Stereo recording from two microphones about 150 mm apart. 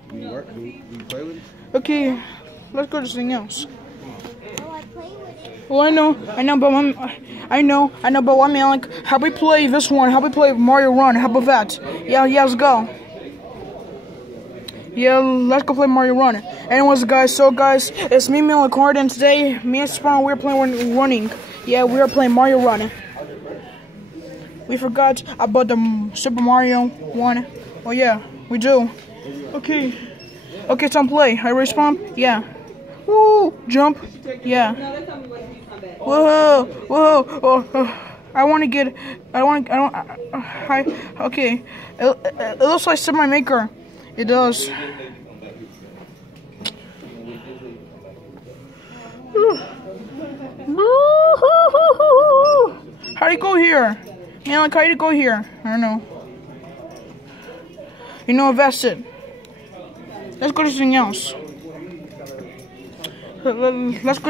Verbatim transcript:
Do you work? Do you, do you play with it? Okay, let's go to something else. Oh, I play with it. Well, I know, I know, but I'm, I know, I know, but I mean, like, how we play this one? How we play Mario Run? How about that? Yeah, yeah, let's go. Yeah, let's go play Mario Run. Anyways, guys, so guys, it's me, Millicard, and today, me and Spawn, we're playing running. Yeah, we are playing Mario Run. We forgot about the Super Mario one. Oh yeah, we do. Okay. Okay, time play. I respawn? Yeah. Woo! Jump? Yeah. Whoa! Whoa! Oh, oh. I want to get. I want. I don't. I. Okay. It, it looks like Super Mario Maker. It does. How do you go here? Man, like, how do you go here? I don't know. You know, that's it. Let's go to something else. Let's go.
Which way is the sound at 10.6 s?
20° left (ahead or behind).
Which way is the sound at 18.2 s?
25° right (ahead or behind).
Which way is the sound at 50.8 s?
30° left (ahead or behind).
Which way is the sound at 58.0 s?
30° left (ahead or behind).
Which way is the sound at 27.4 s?
20° left (ahead or behind).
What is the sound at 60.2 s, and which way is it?
A woman's voice, 50° left (ahead or behind).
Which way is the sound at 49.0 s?
25° left (ahead or behind).